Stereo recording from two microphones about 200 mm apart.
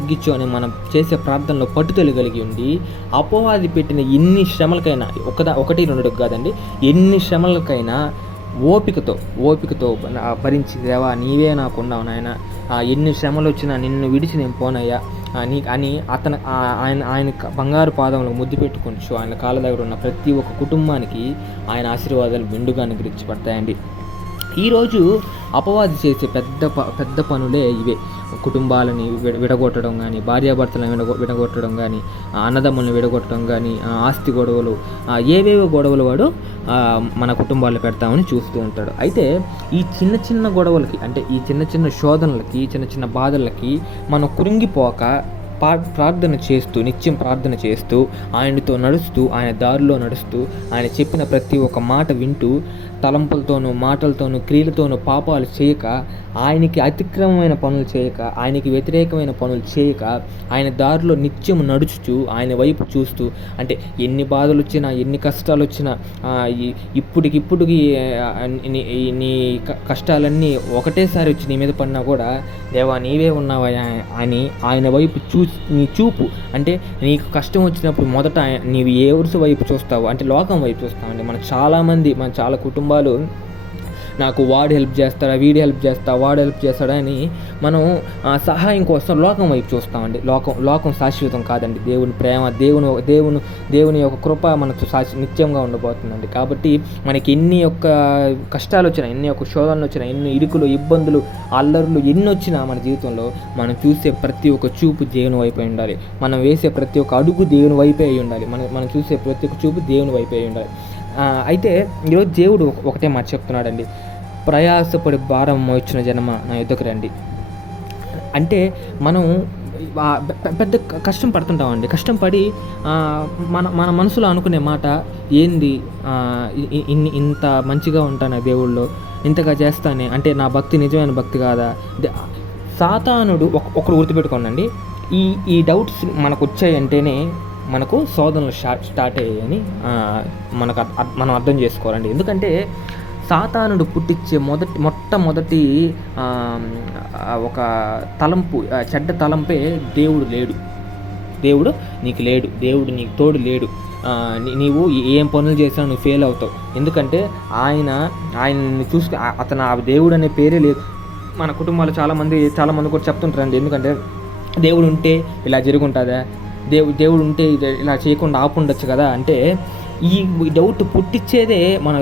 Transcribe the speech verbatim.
తగ్గించుకొని మనం చేసే ప్రార్థనలో పట్టుదల కలిగి ఉండి అపవాది పెట్టిన ఎన్ని శ్రమలకైనా ఒకదా ఒకటి రెండు కాదండి, ఎన్ని శ్రమలకైనా ఓపికతో ఓపికతో భరించి, దేవా నీవే నాకున్నావు నాయన, ఎన్ని శ్రమలు వచ్చినా నిన్ను విడిచి నేను పోనయ్యా అని అని అతను ఆయన ఆయన బంగారు పాదంలో ముద్దు పెట్టుకొచ్చు ఆయన కాళ్ళ దగ్గర ఉన్న ప్రతి ఒక్క కుటుంబానికి ఆయన ఆశీర్వాదాలు మెండుగా అనుగ్రహించి పడతాయండి. ఈరోజు అపవాది చేసే పెద్ద పెద్ద పనులే ఇవే. కుటుంబాలని విడగొట్టడం కానీ, భార్యాభర్తలను విడగొ విడగొట్టడం కానీ అన్నదమ్ములను విడగొట్టడం కానీ, ఆస్తి గొడవలు, ఏవేవో గొడవలు వాడు మన కుటుంబాల్లో పెడతామని చూస్తూ ఉంటాడు. అయితే ఈ చిన్న చిన్న గొడవలకి, అంటే ఈ చిన్న చిన్న శోధనలకి, చిన్న చిన్న బాధలకి మనం కురింగిపోక ప్రార్థన చేస్తూ, నిత్యం ప్రార్థన చేస్తూ, ఆయనతో నడుస్తూ, ఆయన దారిలో నడుస్తూ, ఆయన చెప్పిన ప్రతి ఒక్క మాట వింటూ, తలంపులతోనూ మాటలతోనూ క్రియలతోనూ పాపాలు చేయక, ఆయనకి అతిక్రమమైన పనులు చేయక, ఆయనకి వ్యతిరేకమైన పనులు చేయక, ఆయన దారిలో నిత్యం నడుచుచూ, ఆయన వైపు చూస్తూ, అంటే ఎన్ని బాధలు వచ్చినా, ఎన్ని కష్టాలు వచ్చినా, ఇప్పటికిప్పుడుకి నీ కష్టాలన్నీ ఒకటేసారి వచ్చి నీ మీద పడినా కూడా దేవా నీవే ఉన్నావా అని ఆయన వైపు చూ నీ చూపు, అంటే నీకు కష్టం వచ్చినప్పుడు మొదట నీవు ఏ వరుస వైపు చూస్తావు అంటే లోకం వైపు చూస్తామండి. మన చాలామంది, మన చాలా కుటుంబాలు నాకు వాడు హెల్ప్ చేస్తాడా, వీడు హెల్ప్ చేస్తా, వాడు హెల్ప్ చేస్తాడా అని మనం సహాయం కోసం లోకం వైపు చూస్తామండి. లోకం లోకం శాశ్వతం కాదండి. దేవుని ప్రేమ, దేవుని దేవుని దేవుని యొక్క కృప మనకు శాశ్వ నిత్యంగా ఉండబోతుందండి. కాబట్టి మనకి ఎన్ని యొక్క కష్టాలు వచ్చినా, ఎన్ని యొక్క శోధనలు వచ్చినా, ఎన్ని ఇరుకులు, ఇబ్బందులు, అల్లర్లు ఎన్ని వచ్చినా మన జీవితంలో మనం చూసే ప్రతి ఒక్క చూపు దేవుని వైపే ఉండాలి. మనం వేసే ప్రతి ఒక్క అడుగు దేవుని వైపే అయి ఉండాలి. మనం మనం చూసే ప్రతి ఒక్క చూపు దేవుని వైపే అయి ఉండాలి. అయితే ఈరోజు దేవుడు ఒకటే మాట చెప్తున్నాడండి, ప్రయాసపడి భారం మోయించిన జనమ నా యుద్ధకు రండి. అంటే మనం పెద్ద కష్టం పడుతుంటామండి. కష్టం పడి మన మన మనసులో అనుకునే మాట ఏంది, ఇన్ని ఇంత మంచిగా ఉంటాను దేవుళ్ళో, ఇంతగా చేస్తానే, అంటే నా భక్తి నిజమైన భక్తి కాదా? సాతానుడు ఒకడు గుర్తుపెట్టుకోండి, ఈ ఈ డౌట్స్ మనకు వచ్చాయంటేనే మనకు శోధనలు స్టార్ట్ స్టార్ట్ అయ్యాయని మనకు మనం అర్థం చేసుకోవాలండి. ఎందుకంటే సాతానుడు పుట్టించే మొదటి మొట్టమొదటి ఒక తలంపు, చెడ్డ తలంపే దేవుడు లేడు, దేవుడు నీకు లేడు, దేవుడు నీకు తోడు లేడు, నీవు ఏం పనులు చేసినా నువ్వు ఫెయిల్ అవుతావు. ఎందుకంటే ఆయన ఆయన్ని చూసుకు అతను ఆ దేవుడు అనే పేరే లేదు. మన కుటుంబాలు చాలామంది చాలామంది కూడా చెప్తుంటారండి, ఎందుకంటే దేవుడు ఉంటే ఇలా జరుగుంటుందా, దేవు దేవుడు ఉంటే ఇలా చేయకుండా ఆపుండొచ్చు కదా అంటే, ఈ డౌట్ పుట్టించేదే మన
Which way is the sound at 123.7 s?
30° left (ahead or behind).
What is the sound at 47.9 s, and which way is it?
Speech, 75° left (ahead or behind).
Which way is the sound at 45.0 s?
50° left (ahead or behind).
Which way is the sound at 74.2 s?
55° left (ahead or behind).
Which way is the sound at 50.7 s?
50° left (ahead or behind).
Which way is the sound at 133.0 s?
35° left (ahead or behind).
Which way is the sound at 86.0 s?
25° left (ahead or behind).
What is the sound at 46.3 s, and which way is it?
Speech, 65° left (ahead or behind).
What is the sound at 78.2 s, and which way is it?
Speech, 80° left.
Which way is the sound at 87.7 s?
45° left (ahead or behind).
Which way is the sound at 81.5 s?
30° left (ahead or behind).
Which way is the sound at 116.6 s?
55° left (ahead or behind).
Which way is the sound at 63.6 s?
20° left (ahead or behind).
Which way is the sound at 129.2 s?
30° left (ahead or behind).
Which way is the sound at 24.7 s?
35° left (ahead or behind).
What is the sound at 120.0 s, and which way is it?
Speech, 15° left (ahead or behind).